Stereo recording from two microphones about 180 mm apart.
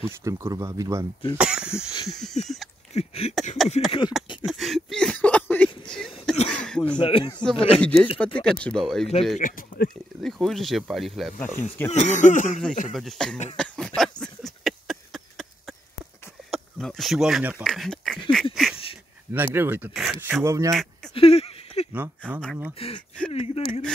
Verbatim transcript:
Pójdź tym kurwa widłami. Ty, ty, widłami no gdzieś patyka trzymał, ej, gdzie... No i chuj, że się pali chleb. Na chińskie chuj, lżejsze będziesz trzymał. No, siłownia pa. Nagrywaj to, siłownia. No, no, no, no.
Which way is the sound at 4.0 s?
25° left (ahead or behind).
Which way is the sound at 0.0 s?
15° right (ahead or behind).